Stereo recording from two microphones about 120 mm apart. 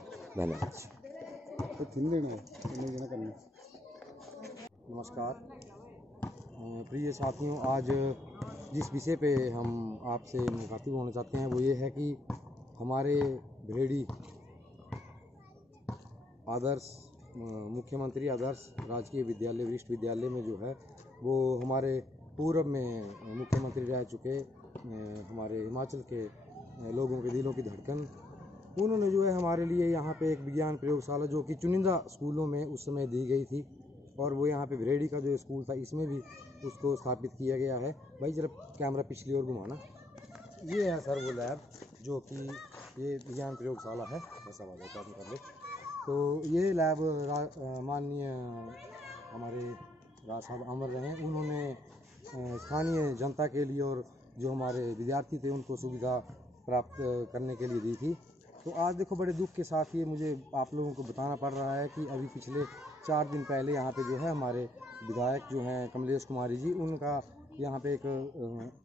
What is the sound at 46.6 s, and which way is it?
Speech, 25° right (ahead or behind).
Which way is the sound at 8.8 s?
25° right (ahead or behind).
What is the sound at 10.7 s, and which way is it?
Speech, 25° right (ahead or behind).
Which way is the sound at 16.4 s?
25° right (ahead or behind).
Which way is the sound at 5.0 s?
25° right (ahead or behind).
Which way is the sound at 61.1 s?
25° right (ahead or behind).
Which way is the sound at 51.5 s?
25° right (ahead or behind).